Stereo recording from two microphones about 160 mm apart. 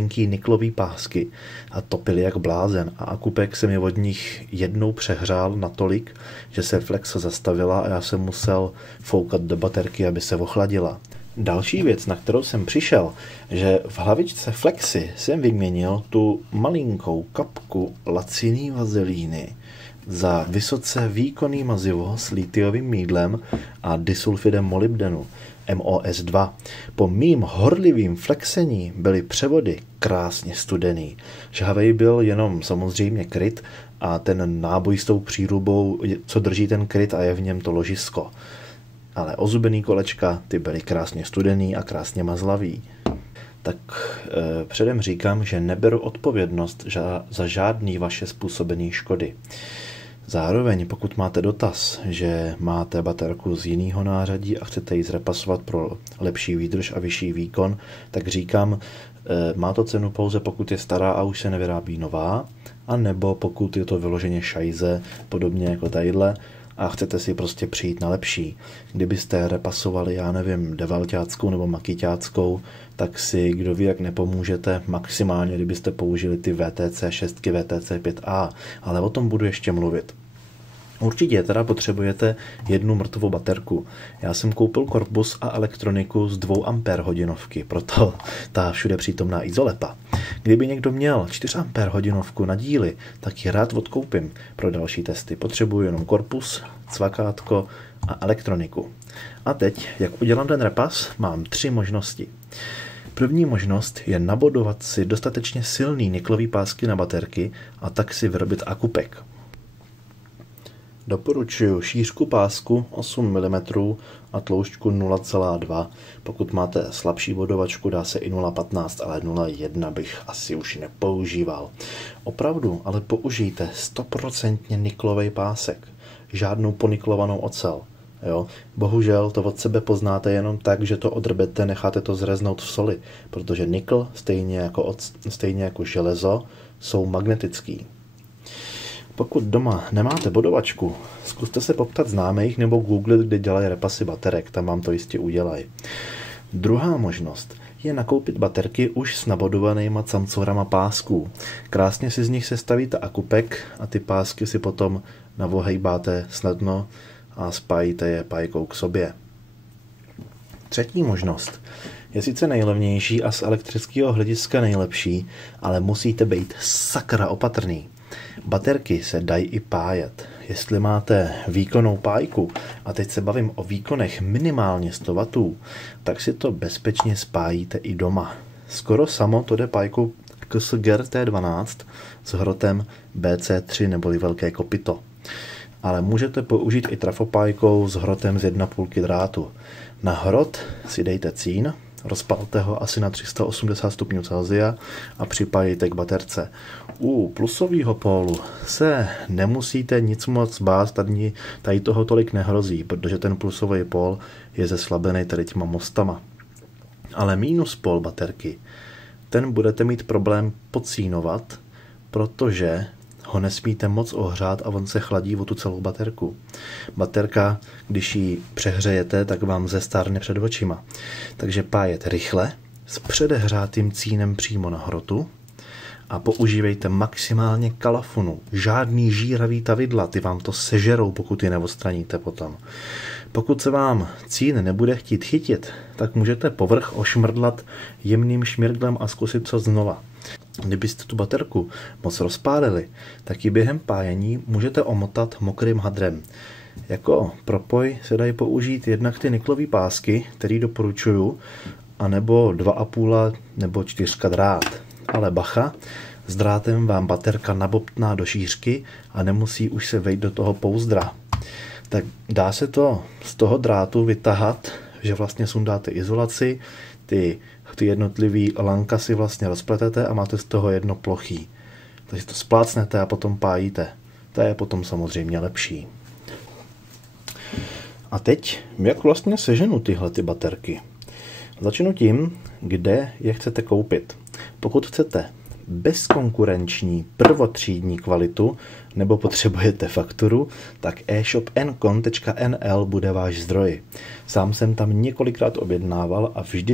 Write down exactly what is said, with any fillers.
niklový pásky a topily jak blázen a Akupek se mi od nich jednou přehrál natolik, že se flexa zastavila a já jsem musel foukat do baterky, aby se ochladila. Další věc, na kterou jsem přišel, že v hlavičce flexy jsem vyměnil tu malinkou kapku laciný vazelíny za vysoce výkonný mazivo s litiovým mýdlem a disulfidem molybdenu M O S dva. Po mým horlivým flexení byly převody krásně studený. Žhavej byl jenom samozřejmě kryt a ten náboj s tou přírubou, co drží ten kryt a je v něm to ložisko. Ale ozubený kolečka, ty byly krásně studený a krásně mazlavý. Tak e, předem říkám, že neberu odpovědnost ža- za žádný vaše způsobený škody. Zároveň, pokud máte dotaz, že máte baterku z jiného nářadí a chcete ji zrepasovat pro lepší výdrž a vyšší výkon, tak říkám, e, má to cenu pouze pokud je stará a už se nevyrábí nová, a nebo pokud je to vyloženě šajze, podobně jako tadyhle, a chcete si prostě přijít na lepší. Kdybyste repasovali, já nevím, devalťáckou nebo makyťáckou, tak si kdo ví, jak nepomůžete, maximálně, kdybyste použili ty V T C šest, V T C pět A, ale o tom budu ještě mluvit. Určitě teda potřebujete jednu mrtvou baterku. Já jsem koupil korpus a elektroniku z dvou ampér hodinovky, proto ta všude přítomná izolepa. Kdyby někdo měl čtyři ampér hodinovku na díly, tak ji rád odkoupím pro další testy. Potřebuji jenom korpus, cvakátko a elektroniku. A teď, jak udělám ten repas, mám tři možnosti. První možnost je nabodovat si dostatečně silný niklový pásky na baterky a tak si vyrobit Akupek. Doporučuji šířku pásku osm milimetrů a tloušťku nula celá dva. Pokud máte slabší bodovačku, dá se i nula patnáct, ale nula jedna bych asi už nepoužíval. Opravdu, ale použijte sto procent niklový pásek. Žádnou poniklovanou ocel. Jo? Bohužel to od sebe poznáte jenom tak, že to odrbete, necháte to zreznout v soli, protože nikl, stejně jako, oc, stejně jako železo, jsou magnetický. Pokud doma nemáte bodovačku, zkuste se poptat známých nebo googlit, kde dělají repasy baterek, tam vám to jistě udělají. Druhá možnost je nakoupit baterky už s nabodovanýma cancorama pásků. Krásně si z nich sestavíte Akupek a ty pásky si potom navohejbáte snadno a spájíte je pájkou k sobě. Třetí možnost je sice nejlevnější a z elektrického hlediska nejlepší, ale musíte být sakra opatrný. Baterky se dají i pájet. Jestli máte výkonnou pájku, a teď se bavím o výkonech minimálně sto wattů, tak si to bezpečně spájíte i doma. Skoro samo to jde pájkou K S G R T dvanáct s hrotem B C tři neboli velké kopyto. Ale můžete použít i trafopájkou s hrotem z jedna půlky drátu. Na hrot si dejte cín, rozpalte ho asi na tři sta osmdesát stupňů Celsia a připájejte k baterce. U plusového pólu se nemusíte nic moc bát, tady, tady toho tolik nehrozí, protože ten plusový pól je zeslabený tady těma mostama. Ale mínus pól baterky, ten budete mít problém pocínovat, protože ho nesmíte moc ohřát a on se chladí o tu celou baterku. Baterka, když ji přehřejete, tak vám zestárne před očima. Takže pájet rychle, s předehřátým cínem přímo na hrotu a používejte maximálně kalafonu. Žádný žíravý tavidla, ty vám to sežerou, pokud ji neodstraníte potom. Pokud se vám cín nebude chtít chytit, tak můžete povrch ošmrdlat jemným šmirglem a zkusit co znova. Kdybyste tu baterku moc rozpálili, tak ji během pájení můžete omotat mokrým hadrem. Jako propoj se dají použít jednak ty niklové pásky, který doporučuju, anebo dva a půl nebo čtyřka drát. Ale bacha, s drátem vám baterka nabobtná do šířky a nemusí už se vejít do toho pouzdra. Tak dá se to z toho drátu vytahat, že vlastně sundáte izolaci, ty, ty jednotlivý lanka si vlastně rozpletete a máte z toho jedno plochý. Takže to splácnete a potom pájíte. To je potom samozřejmě lepší. A teď, jak vlastně seženu tyhle ty baterky? Začnu tím, kde je chcete koupit. Pokud chcete bezkonkurenční prvotřídní kvalitu nebo potřebujete fakturu, tak e-shop encon tečka n l bude váš zdroj. Sám jsem tam několikrát objednával a vždy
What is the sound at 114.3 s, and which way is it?
Speech, 5° left (ahead or behind).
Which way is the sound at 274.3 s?
5° right (ahead or behind).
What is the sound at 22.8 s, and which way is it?
Speech, 5° left (ahead or behind).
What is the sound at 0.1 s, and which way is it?
Speech, 5° left (ahead or behind).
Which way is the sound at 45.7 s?
5° left (ahead or behind).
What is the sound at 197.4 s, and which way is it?
Speech, 15° right (ahead or behind).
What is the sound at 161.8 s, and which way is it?
Speech, 5° left (ahead or behind).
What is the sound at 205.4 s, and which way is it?
Speech, 5° left (ahead or behind).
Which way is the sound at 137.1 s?
Centre (ahead or behind).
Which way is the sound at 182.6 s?
Centre (ahead or behind).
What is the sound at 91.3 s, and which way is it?
Speech, centre (ahead or behind).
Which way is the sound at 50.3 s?
Centre (ahead or behind).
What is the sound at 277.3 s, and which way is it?
Speech, 10° left (ahead or behind).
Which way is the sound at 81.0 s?
10° left (ahead or behind).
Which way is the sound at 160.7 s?
15° right (ahead or behind).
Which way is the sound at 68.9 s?
5° right (ahead or behind).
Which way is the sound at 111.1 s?
Centre (ahead or behind).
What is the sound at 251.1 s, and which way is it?
Speech, 5° left (ahead or behind).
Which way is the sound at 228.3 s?
Centre (ahead or behind).